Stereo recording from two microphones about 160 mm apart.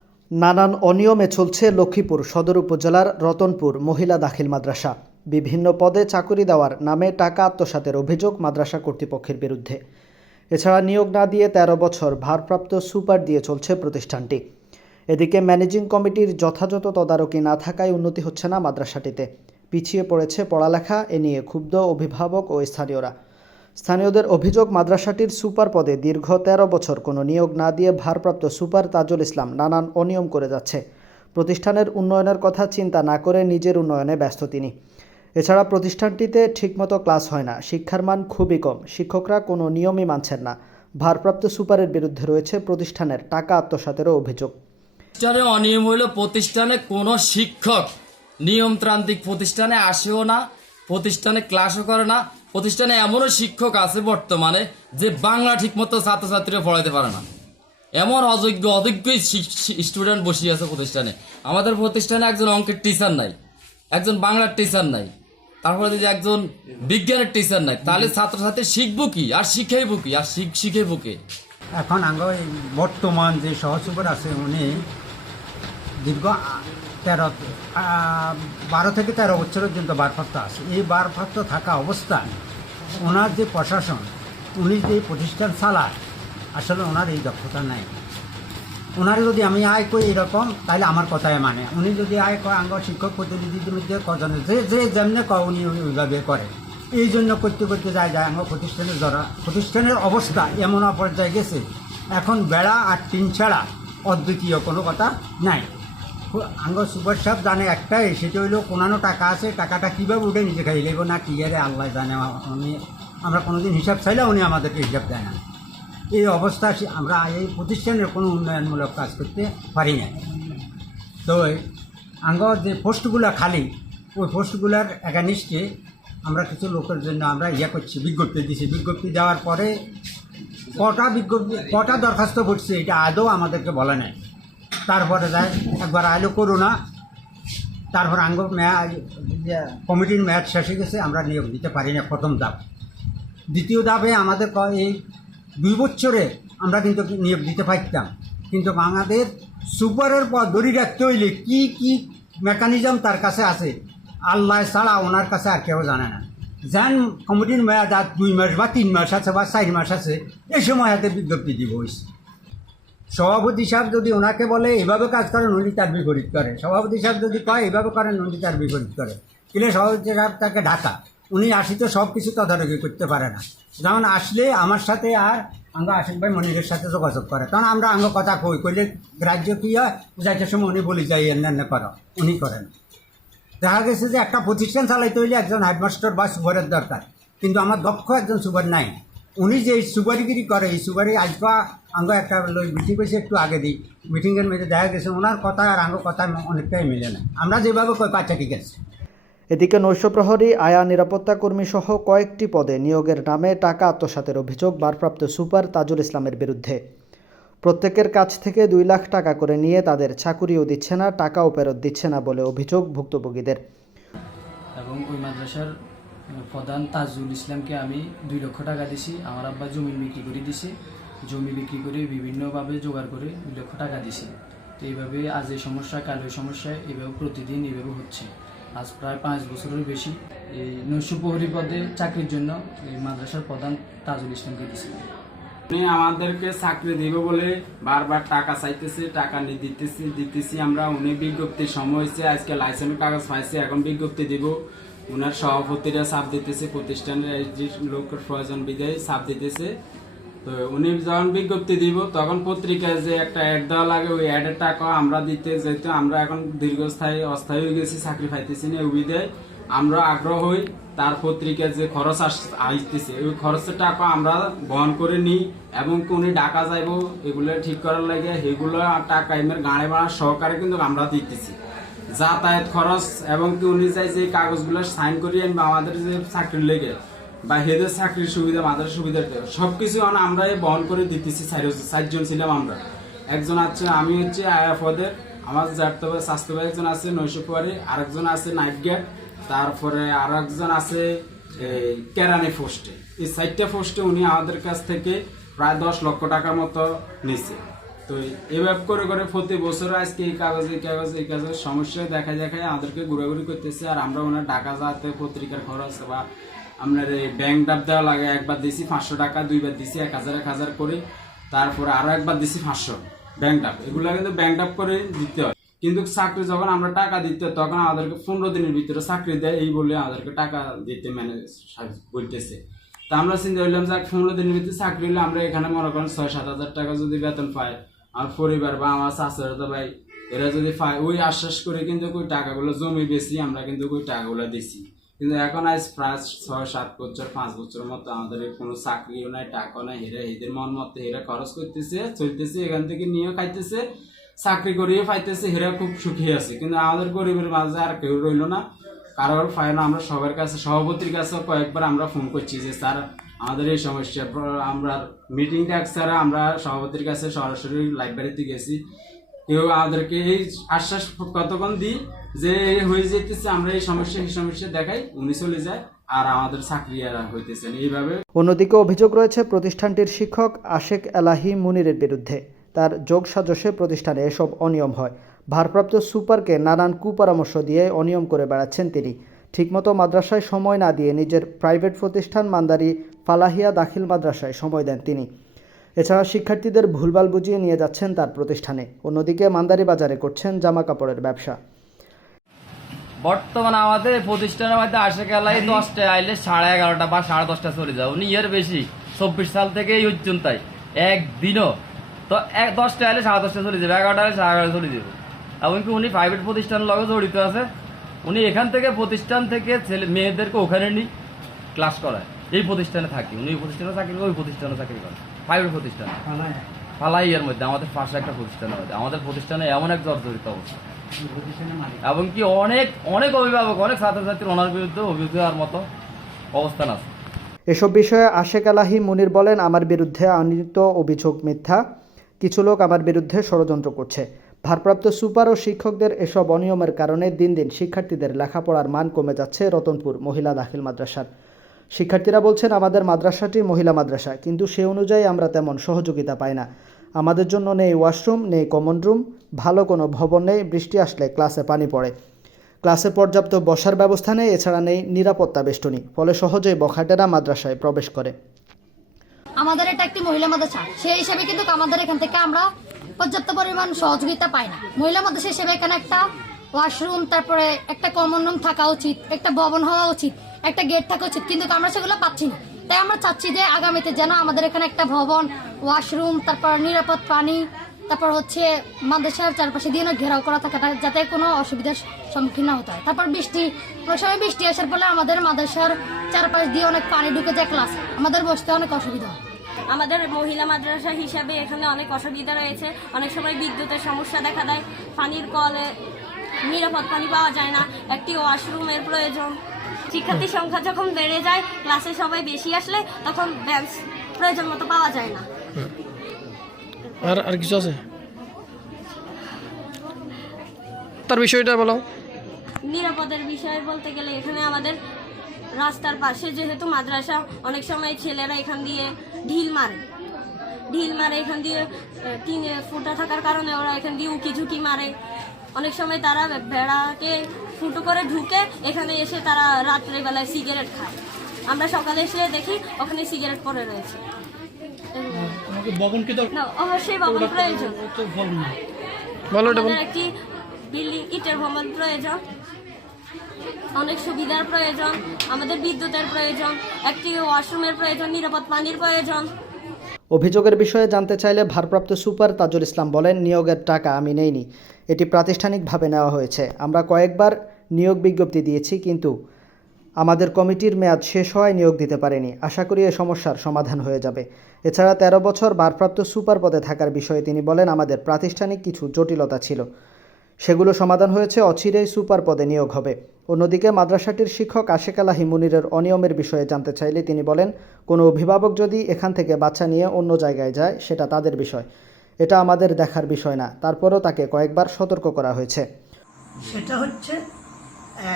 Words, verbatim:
নানান অনিয়মে চলছে লক্ষ্মীপুর সদর উপজেলার রতনপুর মহিলা দাখিল মাদ্রাসা। বিভিন্ন পদে চাকুরি দেওয়ার নামে টাকা আত্মসাতের অভিযোগ মাদ্রাসা কর্তৃপক্ষের বিরুদ্ধে। এছাড়া নিয়োগ না দিয়ে তেরো বছর ভারপ্রাপ্ত সুপার দিয়ে চলছে প্রতিষ্ঠানটি। এদিকে ম্যানেজিং কমিটির যথাযথ তদারকি না থাকায় উন্নতি হচ্ছে না মাদ্রাসাটিতে। পিছিয়ে পড়েছে পড়ালেখা, এ নিয়ে ক্ষুব্ধ অভিভাবক ও স্থানীয়রা। স্থানীয়দের অভিযোগ, মাদ্রাসাটির সুপার পদে দীর্ঘ তেরো বছর কোনো নিয়োগ না দিয়ে ভারপ্রাপ্ত সুপার তাজুল ইসলাম নানান অনিয়ম করে যাচ্ছে। প্রতিষ্ঠানের উন্নয়নের কথা চিন্তা না করে নিজের উন্নয়নে ব্যস্ত তিনি। এছাড়া প্রতিষ্ঠানটিতে ঠিকমতো ক্লাস হয় না, শিক্ষার মান খুবই কম, শিক্ষকরা কোনো নিয়মই মানছেন না। ভারপ্রাপ্ত সুপারের বিরুদ্ধে রয়েছে প্রতিষ্ঠানের টাকা আত্মসাতেরও অভিযোগ। প্রতিষ্ঠানে অনিয়ম হইল, প্রতিষ্ঠানে কোনো শিক্ষক নিয়মতান্ত্রিক প্রতিষ্ঠানে আসেও না, প্রতিষ্ঠানে ক্লাসও করে না। প্রতিষ্ঠানে এমনও শিক্ষক আছে বর্তমানে যে বাংলা ঠিকমতো ছাত্রছাত্রীরা পড়াইতে পারে না, এমন অযোগ্য অযোগ্য স্টুডেন্ট বসিয়ে আছে প্রতিষ্ঠানে। আমাদের প্রতিষ্ঠানে একজন অঙ্কের টিচার নাই, একজন বাংলার টিচার নাই, তারপরে যদি একজন বিজ্ঞানের টিচার নাই, তাহলে ছাত্রছাত্রী শিখবো কি আর শিখাইবো কি আর শিখাইবো কে? এখন আঙ্গ বর্তমান যে সহসুপার আছে উনি দীর্ঘ তেরো বারো থেকে তেরো বছর পর্যন্ত ভারপ্রাপ্ত আছে। এই ভারপ্রাপ্ত থাকা অবস্থায় ওনার যে প্রশাসন, উনি যে প্রতিষ্ঠান চালায়, আসলে ওনার এই দক্ষতা নাই। ওনারে যদি আমি আয় করি এরকম, তাহলে আমার কথায় মানে। উনি যদি আয় কয় আঙ্গ শিক্ষক প্রতিনিধিদের মধ্যে কজন যে যে যেমনি ক উনি ওইভাবে করে। এই জন্য করতে করতে যায় যায় আঙ্গ প্রতিষ্ঠানের দ্বারা প্রতিষ্ঠানের অবস্থা এমন পর্যায়ে গেছে, এখন বেড়া আর টিন ছাড়া অদ্বিতীয় কোনো কথা নাই। আঙ্গ সুপার সাহেব জানে একটাই, সেটা হইলো কোনানো টাকা আছে, টাকাটা কীভাবে উঠে নিজে খাই লেগো না কী আরে আল্লাহ জানে। উনি আমরা কোনোদিন হিসাব চাইলে উনি আমাদেরকে হিসাব দেয় না। এই অবস্থা আমরা এই প্রতিষ্ঠানের কোনো উন্নয়নমূলক কাজ করতে পারি না। তো আঙ্গ যে পোস্টগুলো খালি, ওই পোস্টগুলোর একানিষ্ঠে আমরা কিছু লোকের জন্য আমরা ইয়ে করছি, বিজ্ঞপ্তি দিচ্ছি। বিজ্ঞপ্তি দেওয়ার পরে কটা বিজ্ঞপ্তি কটা দরখাস্ত করছে এটা আদৌ আমাদেরকে বলে নাই। তারপরে যায় একবার আইলো করোনা, তারপর আঙ্গ কমিটির মেয়াদ শেষ হয়ে গেছে, আমরা নিয়োগ দিতে পারি না প্রথম ধাপ। দ্বিতীয় ধাপে আমাদের এই দুই বছরে আমরা কিন্তু নিয়োগ দিতে পারতাম, কিন্তু আমাদের সুপারের পর দড়ি রাখতে হইলে কী কী মেকানিজম তার কাছে আছে আল্লাহ ছাড়া ওনার কাছে আর কেউ জানে না। যেন কমিটির মেয়াদ আর দুই মাস বা তিন মাস আছে বা চার মাস আছে, এই সময় হাতে বিজ্ঞপ্তি দিব হয়েছে। সভাপতি সাহেব যদি ওনাকে বলে এইভাবে কাজ করেন, উনি তার বিপরীত করে। সভাপতি সাহেব যদি কয় এইভাবে করেন, উনি তার বিপরীত করে। কিন্তু সভাপতি সাহেব তাকে ঢাকা, উনি আসি তো সব কিছু তদারকি করতে পারে না। যেমন আসলে আমার সাথে আর আঙ্গ আশিক ভাই মনিরের সাথে যোগাযোগ করে, তখন আমরা আঙ্গ কথা কই কইলে রাজ্য কী হয়, যাইতে সময় উনি বলি যাই এনে করো, উনি করেন। দেখা গেছে যে একটা প্রতিষ্ঠান চালাইতে হইলে একজন হেডমাস্টার বা সুপারের দরকার, কিন্তু আমার দক্ষ একজন সুপার নাই। উনি যে সুপারিগিরি করে, এই সুপারি আজবা আঙ্গ একটা মিটিং করেছে একটু আগে দিই, মিটিংয়ের মধ্যে দেখা গেছে ওনার কথা আর আঙ্গ কথা অনেকটাই মিলে না। আমরা যেভাবে কই পাচ্ছা ঠিক আছে। এদিকে নৈশ প্রহরী, আয়া নিরাপত্তা কর্মী সহ কয়েকটি পদে নিয়োগের নামে টাকা আত্মসাতের অভিযোগ ভারপ্রাপ্ত সুপার তাজুল ইসলামের বিরুদ্ধে। প্রত্যেকের কাছ থেকে দুই লাখ টাকা করে নিয়ে তাদের চাকুরিও দিচ্ছে না, টাকাও ফেরত দিচ্ছে না বলে অভিযোগ ভুক্তভোগীদের। এবং ওই মাদ্রাসার প্রধান তাজুল ইসলামকে আমি দুই লক্ষ টাকা দিছি, আমার আব্বা জমি বিক্রি করে দিছি, জমি বিক্রি করে বিভিন্নভাবে জোগাড় করে দুই লক্ষ টাকা দিছি। তো এইভাবে আজ এই সমস্যা, কাল ওই সমস্যা, এইভাবে প্রতিদিন এইভাবে হচ্ছে আজ প্রায় পাঁচ বছরের বেশি। এই নৈশ প্রহরী পদে চাকরির জন্য এই মাদ্রাসার প্রধান তাজুল ইসলামকে দিয়েছিলেন। উনি আমাদেরকে চাকরি দিব বলে বারবার টাকা চাইতেছে, টাকা নিয়ে দিতেছি দিতেছি আমরা। উনি বিজ্ঞপ্তির সময় হয়েছে, আজকে লাইসেন্স কাগজ পাইছে, এখন বিজ্ঞপ্তি দিব। ওনার সভাপতিরা চাপ দিতেছে, প্রতিষ্ঠানের লোকের প্রয়োজন বিধায় চাপ দিতেছে। তো উনি যখন বিজ্ঞপ্তি দিব তখন পত্রিকায় যে একটা অ্যাড দেওয়া লাগে, ওই অ্যাডের টাকা আমরা দিতে যেহেতু আমরা এখন দীর্ঘস্থায়ী অস্থায়ী হয়ে গেছি, চাকরি পাইতেছি না, ওই বিধায় আমরা আগ্রহ হই। তার পত্রিকায় যে খরচ আসতেছে ওই খরচের টাকা আমরা বহন করে নিই, এবং উনি ঢাকা যাইব এগুলো ঠিক করার লাগে, সেগুলো টাকা এমনি গাড়ি ভাড়া সহকারে কিন্তু আমরা দিতেছি, যাতায়াত খরচ। এবং কি উনি চাই যে কাগজগুলো সাইন করিয়ে আনবো আমাদের যে চাকরির লেগে বা হেদের চাকরির সুবিধা, মাদার সুবিধা সব কিছু আমরা বহন করে দিতেছি। চারজন ছিলাম আমরা, একজন আছে আমি হচ্ছে আয়া পদের, আমার জানতে হবে স্বাস্থ্য ভাই একজন আছে নৈশ প্রহরী, আরেকজন আছে নাইট গার্ড, তারপরে আর একজন আছে কেরানি পোস্টে। এই চারটা পোস্টে উনি আমাদের কাছ থেকে প্রায় দশ লক্ষ টাকার মতো নিছে। তো এভাবে করে করে প্রতি বছর আজকে এই কাগজ এই কাগজ এই কাগজের সমস্যা দেখা দেখায় আমাদেরকে ঘোরাঘুরি করতেছে। আর আমরা ওনার ঢাকা যাতে পত্রিকার খরচ বা আপনার ব্যাংক ডাব দেওয়া লাগে, একবার দিছি পাঁচশো টাকা, দুইবার দিছি এক হাজার এক হাজার করে, তারপরে আরো একবার দিছি পাঁচশো ব্যাংক ডাব। এগুলো কিন্তু ব্যাংক ডাব করে দিতে হয়। কিন্তু চাকরি যখন আমরা টাকা দিতে হয় তখন আমাদেরকে পনেরো দিনের ভিতরে চাকরি দেয়, এই বলে আমাদেরকে টাকা দিতে মানে বলতেছে। তা আমরা চিন্তা করলাম যে পনেরো দিনের ভিতরে চাকরি হলে আমরা এখানে মনে করেন ছয় সাত হাজার টাকা যদি বেতন পাই, আমার পরিবার বা আমার চাচারা ভাই এরা যদি পায়, ওই আশ্বাস করে কিন্তু ওই টাকাগুলো জমি বেশি আমরা কিন্তু ওই টাকাগুলো দিছি। কিন্তু এখন আজ প্রায় ছয় সাত বছর পাঁচ বছরের মতো আমাদের কোনো চাকরিও নাই, টাকাও নাই, হেরা এদের মন মতো হেরা খরচ করতেছে, চলতেছে, এখান থেকে নিয়েও খাইতেছে, চাকরি করিয়ে পাইতেছে, হেরা খুব সুখী আছে। কিন্তু আমাদের গরিবের মাঝে আর কেউ রইল না, কারোর পায় না। আমরা সবার কাছে, সভাপতির কাছে কয়েকবার আমরা ফোন করছি যে স্যার আমাদের এই সমস্যা, আমরা মিটিং ডাক ছাড়া আমরা সভাপতির কাছে সরাসরি লাইব্রেরিতে গেছি, কেউ আমাদেরকে এই আশ্বাস কতক্ষণ দিই যে হয়ে যেতেছে, আমরা এই সমস্যা এই সমস্যা দেখাই, উনি চলে যায় আর আমাদের চাকরি আর হইতেছে এইভাবে। অন্যদিকে অভিযোগ রয়েছে প্রতিষ্ঠানটির শিক্ষক আশেক এলাহি মুনিরের বিরুদ্ধে। তার যোগ সাজসে প্রতিষ্ঠানে এসব অনিয়ম হয়। ভারপ্রাপ্ত সুপারকে নানান কুপরামর্শ দিয়ে অনিয়ম করে বেড়াচ্ছেন তিনি। ঠিকমতো মাদ্রাসায় সময় না দিয়ে নিজের প্রাইভেট প্রতিষ্ঠান মান্দারি ফালাহিয়া দাখিল মাদ্রাসায় সময় দেন তিনি। এছাড়া শিক্ষার্থীদের ভুলভাল বুঝিয়ে নিয়ে যাচ্ছেন তার প্রতিষ্ঠানে। অন্যদিকে মান্দারি বাজারে করছেন জামা কাপড়ের ব্যবসা। বর্তমানে আমাদের প্রতিষ্ঠানের মধ্যে আশেক এলাহি দশটা আইলে সাড়ে এগারোটা বা সাড়ে দশটা চলে যায়, উনি এর বেশি চব্বিশ সাল থেকে এই হচ্ছেন, তাই একদিনও তো এক দশটা আইলে সাড়ে দশটা চলে যাবে, এগারোটা আইলে সাড়ে এগারোটা চলে যাবে। এমনকি উনি প্রাইভেট প্রতিষ্ঠানের লগে জড়িত আছে, উনি এখান থেকে প্রতিষ্ঠান থেকে ছেলে মেয়েদেরকে ওখানে নিয়ে ক্লাস করায়, এই প্রতিষ্ঠানে থাকি, উনি ওই প্রতিষ্ঠানে চাকরি করে, ওই প্রতিষ্ঠানে চাকরি করে, প্রাইভেট প্রতিষ্ঠান ফালাইয়ার মধ্যে আমাদের পাশে একটা প্রতিষ্ঠানের মধ্যে। আমাদের প্রতিষ্ঠানে এমন এক জর্জরিত অবস্থা, এবং কি অনেক অনেক অভিভাবক, অনেক ছাত্রছাত্রীর ওনার বিরুদ্ধে অভিযোগ দেওয়ার মতো অবস্থান আছে। এসব বিষয়ে আশেক এলাহি মুনির বলেন, আমার বিরুদ্ধে আনিত অভিযোগ মিথ্যা, কিছু লোক আমার বিরুদ্ধে ষড়যন্ত্র করছে। ভারপ্রাপ্ত সুপার ও শিক্ষকদের এসব অনিয়মের কারণে দিন দিন শিক্ষার্থীদের লেখাপড়ার মান কমে যাচ্ছে রতনপুর মহিলা দাখিল মাদ্রাসার। শিক্ষার্থীরা বলছেন, আমাদের মাদ্রাসাটি মহিলা মাদ্রাসা, কিন্তু সে অনুযায়ী আমরা তেমন সহযোগিতা পাই না। আমাদের জন্য নেই ওয়াশরুম, নেই কমন রুম, ভালো কোনো ভবন নেই, বৃষ্টি আসলে ক্লাসে পানি পড়ে, ক্লাসে পর্যাপ্ত বসার ব্যবস্থা নেই, এছাড়া নেই নিরাপত্তা বেষ্টনী, ফলে সহজেই বখাটেরা মাদ্রাসায় প্রবেশ করে। আমাদের এটা একটি মহিলা মাদ্রাসা, সেই হিসেবে কিন্তু আমাদের এখান থেকে আমরা পর্যাপ্ত পরিমাণ সহযোগিতা পাই না। মহিলা মাদ্রাসা হিসেবে এখানে একটা ওয়াশরুম, তারপরে একটা কমন রুম থাকা উচিত, একটা ভবন হওয়া উচিত, একটা গেট থাকা উচিত, কিন্তু আমরা সেগুলো পাচ্ছি না। তাই আমরা চাচ্ছি যে আগামীতে যেন আমাদের এখানে একটা ভবন, ওয়াশরুম, তারপর নিরাপদ পানি, তারপর হচ্ছে মাদ্রাসার চারপাশে দিয়ে ঘেরাও করা থাকে, যাতে কোনো অসুবিধার সম্মুখীন না হতে হয়। তারপর বৃষ্টি, অনেক সময় বৃষ্টি আসার ফলে আমাদের মাদ্রাসার চারপাশ দিয়ে অনেক পানি ঢুকে যায় ক্লাসে, আমাদের বসতে অনেক অসুবিধা হয়। আমাদের মহিলা মাদ্রাসা হিসাবে এখানে অনেক অসুবিধা রয়েছে। অনেক সময় বিদ্যুতের সমস্যা দেখা দেয়, পানির কলে নিরাপদ পানি পাওয়া যায় না, একটি ওয়াশরুমের প্রয়োজন। শিক্ষার্থীর সংখ্যা যখন বেড়ে যায়, ক্লাসে সবাই বেশি আসলে তখন বেঞ্চ প্রয়োজন মতো পাওয়া যায় না। আর আর কিছু আছে তার বিষয়টা বলো। নিরাপদের বিষয় বলতে গেলে এখানে আমাদের রাস্তার পাশে যেহেতু মাদ্রাসা, অনেক সময় ছেলেরা এখান দিয়ে ঢিল মারে ঢিল মারে এখান দিয়ে টিনে ফুটা থাকার কারণে ওরা এখান দিয়ে উকি ঝুঁকি মারে। অনেক সময় তারা ভেড়াকে ফুটো করে ঢুকে এখানে এসে তারা রাত্রেবেলায় সিগারেট খায়। আমরা সকালে এসে দেখি ওখানে সিগারেট পড়ে রয়েছে। অবশ্যই ভবন প্রয়োজন, একটি বিল্ডিং ইটের ভবন প্রয়োজন, অনেক সুবিধার প্রয়োজন, আমাদের বিদ্যুতের প্রয়োজন, একটি ওয়াশরুমের প্রয়োজন, নিরাপদ পানির প্রয়োজন। অভিযোগের বিষয়ে জানতে চাইলে ভারপ্রাপ্ত সুপার তাজুল ইসলাম বলেন, নিয়োগের টাকা আমি নেইনি, এটি প্রাতিষ্ঠানিকভাবে নেওয়া হয়েছে। আমরা কয়েকবার নিয়োগ বিজ্ঞপ্তি দিয়েছি, কিন্তু আমাদের কমিটির মেয়াদ শেষ হওয়ায় নিয়োগ দিতে পারেনি। আশা করি এ সমস্যার সমাধান হয়ে যাবে। এছাড়া তেরো বছর ভারপ্রাপ্ত সুপার পদে থাকার বিষয়ে তিনি বলেন, আমাদের প্রাতিষ্ঠানিক কিছু জটিলতা ছিল, সেগুলো সমাধান হয়েছে, অচিরেই সুপার পদে নিয়োগ হবে। অন্যদিকে মাদ্রাসাটির শিক্ষক আশেক এলাহি মুনিরের অনিয়মের বিষয়ে জানতে চাইলে তিনি বলেন, কোনো অভিভাবক যদি এখান থেকে বাচ্চা নিয়ে অন্য জায়গায় যায় সেটা তাদের বিষয়, এটা আমাদের দেখার বিষয় না। তারপরও তাকে কয়েকবার সতর্ক করা হয়েছে। সেটা হচ্ছে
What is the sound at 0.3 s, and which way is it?
Speech, 5° right (ahead or behind).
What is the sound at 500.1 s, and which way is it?
A man's voice, centre (ahead or behind).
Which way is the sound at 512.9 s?
30° left (ahead or behind).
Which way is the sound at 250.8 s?
30° left (ahead or behind).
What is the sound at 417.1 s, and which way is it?
Speech, 15° left (ahead or behind).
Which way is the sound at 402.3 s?
10° left (ahead or behind).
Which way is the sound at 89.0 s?
25° left (ahead or behind).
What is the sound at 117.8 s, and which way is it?
A man's voice, 25° left (ahead or behind).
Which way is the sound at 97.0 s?
20° left (ahead or behind).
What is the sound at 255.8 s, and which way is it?
Speech, 30° left (ahead or behind).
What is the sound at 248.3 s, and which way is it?
Speech, 35° left (ahead or behind).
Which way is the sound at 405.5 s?
10° right (ahead or behind).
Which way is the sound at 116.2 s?
25° left (ahead or behind).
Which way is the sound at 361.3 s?
30° left (ahead or behind).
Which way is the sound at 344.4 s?
30° left (ahead or behind).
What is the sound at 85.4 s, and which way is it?
Speech, 25° left (ahead or behind).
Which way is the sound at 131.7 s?
30° left (ahead or behind).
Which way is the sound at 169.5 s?
30° left (ahead or behind).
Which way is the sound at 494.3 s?
30° left (ahead or behind).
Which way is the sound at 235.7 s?
25° left (ahead or behind).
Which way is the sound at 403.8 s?
10° left (ahead or behind).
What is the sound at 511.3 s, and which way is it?
A man's voice, centre (ahead or behind).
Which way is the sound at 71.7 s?
20° left (ahead or behind).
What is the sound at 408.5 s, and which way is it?
Speech, 10° left (ahead or behind).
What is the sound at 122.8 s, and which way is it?
A man's voice, 25° left (ahead or behind).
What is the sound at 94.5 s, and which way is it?
Speech, 30° left (ahead or behind).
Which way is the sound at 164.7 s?
25° left (ahead or behind).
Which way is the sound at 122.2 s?
35° left (ahead or behind).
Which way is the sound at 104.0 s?
20° left (ahead or behind).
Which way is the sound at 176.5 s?
25° left (ahead or behind).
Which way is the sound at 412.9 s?
10° left (ahead or behind).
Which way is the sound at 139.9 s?
20° left (ahead or behind).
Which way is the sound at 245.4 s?
30° left (ahead or behind).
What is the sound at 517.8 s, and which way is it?
A woman's voice, 30° left (ahead or behind).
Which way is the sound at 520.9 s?
35° left (ahead or behind).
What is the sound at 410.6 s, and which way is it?
Speech, 10° right (ahead or behind).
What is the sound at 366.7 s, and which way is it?
Speech, 25° left (ahead or behind).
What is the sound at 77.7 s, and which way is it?
Speech, 20° left (ahead or behind).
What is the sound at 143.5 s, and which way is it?
A man's voice, 30° left (ahead or behind).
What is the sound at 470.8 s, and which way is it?
A child's voice, 35° left (ahead or behind).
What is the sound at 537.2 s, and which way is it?
A woman's voice, 30° left (ahead or behind).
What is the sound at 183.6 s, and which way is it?
Speech, 25° left (ahead or behind).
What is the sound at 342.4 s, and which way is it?
A man's voice, 30° left (ahead or behind).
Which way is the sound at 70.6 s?
40° left (ahead or behind).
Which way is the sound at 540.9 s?
35° left (ahead or behind).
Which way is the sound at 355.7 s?
25° left (ahead or behind).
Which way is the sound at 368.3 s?
10° right (ahead or behind).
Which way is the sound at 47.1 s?
45° left (ahead or behind).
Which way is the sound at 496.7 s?
35° left (ahead or behind).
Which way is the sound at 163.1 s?
20° left (ahead or behind).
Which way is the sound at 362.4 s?
30° left (ahead or behind).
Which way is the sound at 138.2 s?
25° left (ahead or behind).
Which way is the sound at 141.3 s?
25° left (ahead or behind).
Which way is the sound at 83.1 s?
20° left (ahead or behind).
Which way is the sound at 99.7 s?
25° left (ahead or behind).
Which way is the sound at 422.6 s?
10° left (ahead or behind).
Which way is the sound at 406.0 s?
10° left (ahead or behind).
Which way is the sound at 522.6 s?
25° left (ahead or behind).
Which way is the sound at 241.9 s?
30° left (ahead or behind).